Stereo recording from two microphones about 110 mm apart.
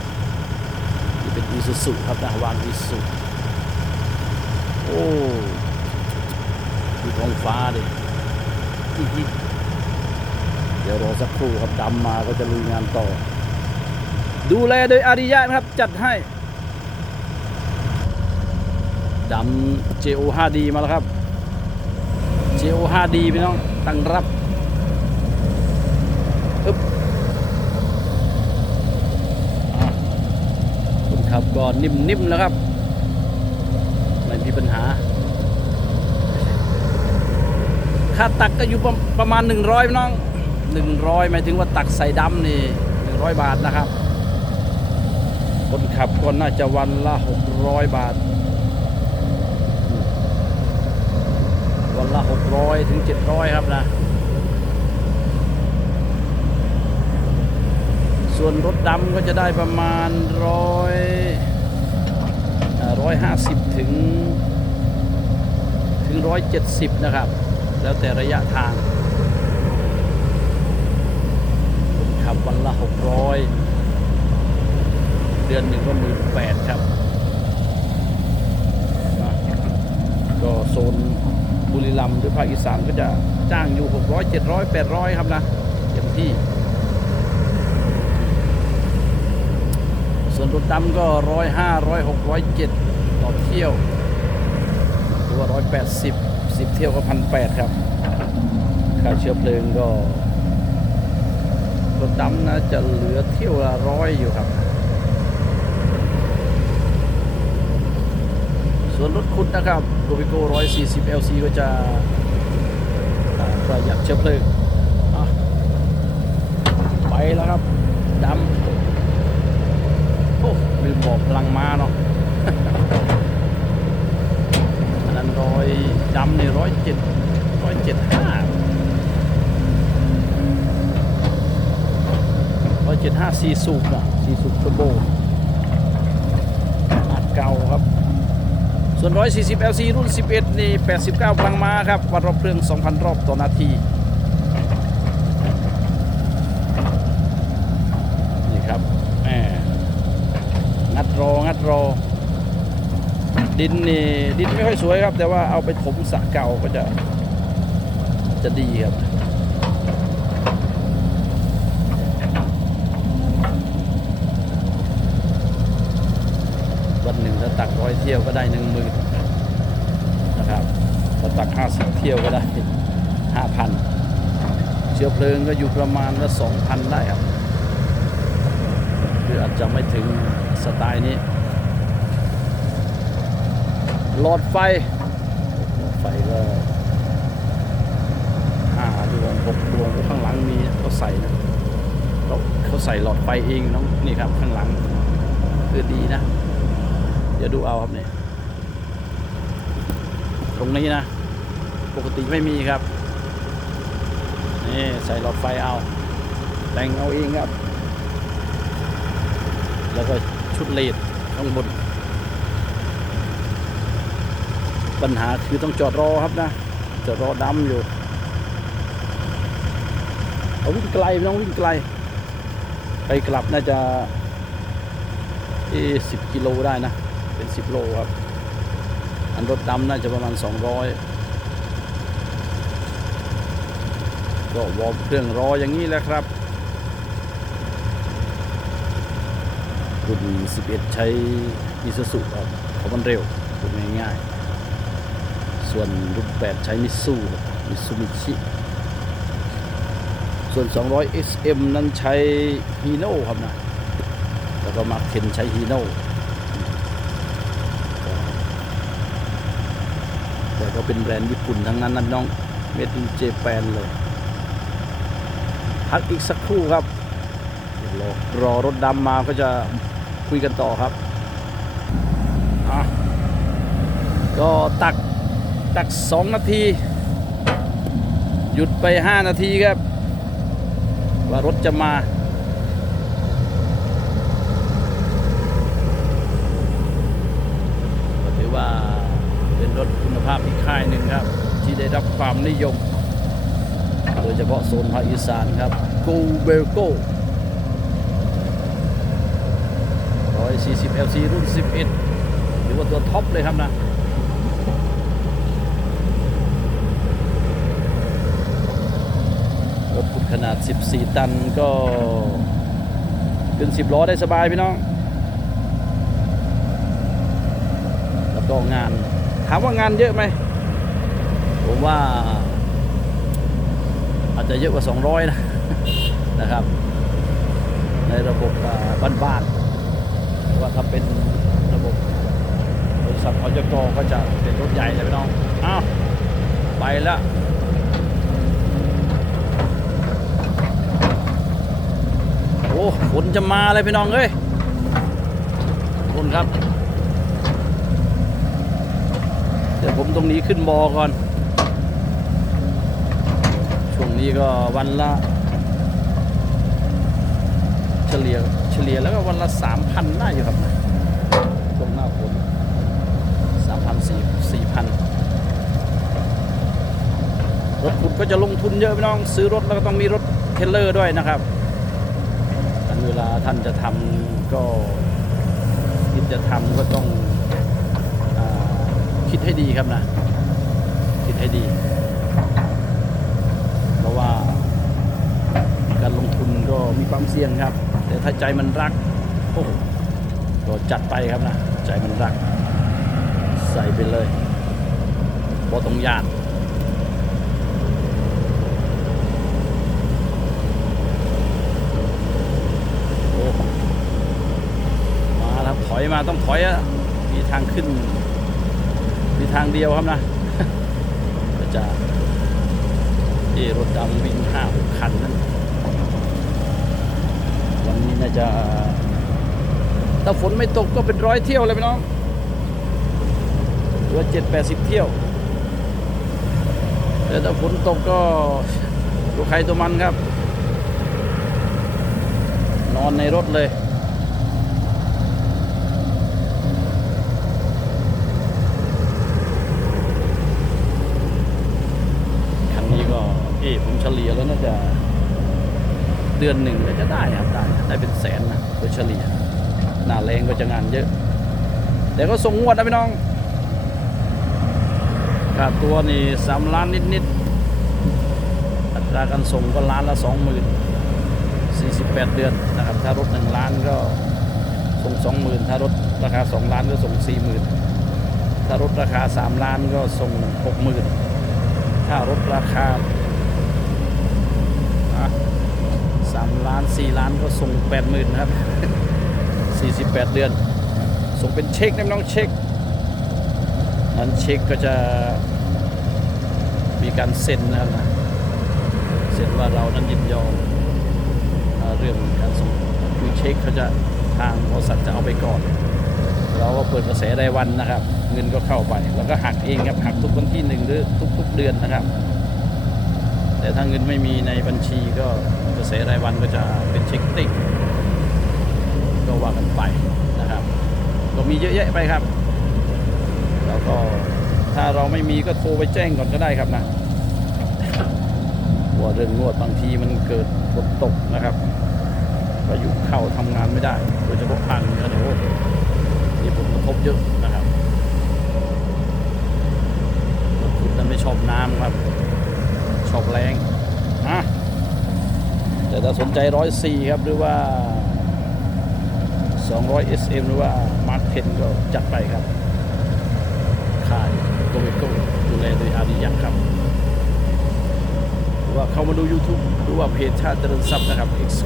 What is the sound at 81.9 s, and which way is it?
Speech, 10° left (ahead or behind).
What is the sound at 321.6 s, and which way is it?
Speech, 5° right (ahead or behind).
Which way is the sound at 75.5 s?
15° right (ahead or behind).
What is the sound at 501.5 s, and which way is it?
Speech, 5° left (ahead or behind).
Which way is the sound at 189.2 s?
20° right (ahead or behind).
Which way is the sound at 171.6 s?
Centre (ahead or behind).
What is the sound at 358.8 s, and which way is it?
Speech, centre (ahead or behind).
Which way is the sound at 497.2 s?
5° left (ahead or behind).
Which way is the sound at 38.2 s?
5° left (ahead or behind).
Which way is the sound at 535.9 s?
Centre (ahead or behind).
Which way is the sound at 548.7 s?
5° right (ahead or behind).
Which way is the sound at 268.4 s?
5° left (ahead or behind).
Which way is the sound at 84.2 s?
Centre (ahead or behind).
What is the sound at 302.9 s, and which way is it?
Speech, 10° left (ahead or behind).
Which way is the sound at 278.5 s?
Centre (ahead or behind).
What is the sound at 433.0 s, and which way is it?
Speech, 5° left (ahead or behind).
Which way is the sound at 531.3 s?
Centre (ahead or behind).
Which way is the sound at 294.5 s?
Centre (ahead or behind).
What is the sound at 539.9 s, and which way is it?
Speech, 5° left (ahead or behind).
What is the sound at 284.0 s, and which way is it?
Vehicle, 35° right (ahead or behind).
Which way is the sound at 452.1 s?
5° left (ahead or behind).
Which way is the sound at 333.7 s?
10° right (ahead or behind).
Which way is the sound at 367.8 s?
5° left (ahead or behind).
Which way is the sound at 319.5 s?
Centre (ahead or behind).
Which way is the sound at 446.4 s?
Centre (ahead or behind).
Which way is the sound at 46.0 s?
5° left (ahead or behind).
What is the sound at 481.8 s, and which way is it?
Speech, centre (ahead or behind).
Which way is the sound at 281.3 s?
5° left (ahead or behind).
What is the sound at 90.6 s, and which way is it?
Speech, centre (ahead or behind).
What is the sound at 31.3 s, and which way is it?
Speech, centre (ahead or behind).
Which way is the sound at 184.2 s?
10° left (ahead or behind).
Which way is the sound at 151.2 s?
10° left (ahead or behind).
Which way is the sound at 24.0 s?
5° left (ahead or behind).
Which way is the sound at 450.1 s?
5° left (ahead or behind).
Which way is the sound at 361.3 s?
30° left (ahead or behind).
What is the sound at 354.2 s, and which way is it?
Speech, centre (ahead or behind).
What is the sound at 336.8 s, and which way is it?
Speech, 5° left (ahead or behind).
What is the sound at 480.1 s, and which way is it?
Speech, centre (ahead or behind).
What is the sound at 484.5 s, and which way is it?
Speech, 5° right (ahead or behind).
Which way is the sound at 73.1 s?
5° right (ahead or behind).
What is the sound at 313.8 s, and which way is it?
Speech, 10° left (ahead or behind).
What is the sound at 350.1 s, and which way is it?
Speech, 10° left (ahead or behind).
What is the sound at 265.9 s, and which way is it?
Speech, 15° left (ahead or behind).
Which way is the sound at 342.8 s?
Centre (ahead or behind).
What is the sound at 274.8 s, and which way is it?
Speech, 5° right (ahead or behind).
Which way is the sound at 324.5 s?
Centre (ahead or behind).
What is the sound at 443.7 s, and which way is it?
Vehicle, 5° right (ahead or behind).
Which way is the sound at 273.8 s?
25° right (ahead or behind).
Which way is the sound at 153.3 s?
Centre (ahead or behind).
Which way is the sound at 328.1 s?
15° right (ahead or behind).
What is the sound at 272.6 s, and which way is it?
Vehicle, 5° right (ahead or behind).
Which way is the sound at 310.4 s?
Centre (ahead or behind).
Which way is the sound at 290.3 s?
5° left (ahead or behind).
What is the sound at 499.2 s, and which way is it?
Speech, centre (ahead or behind).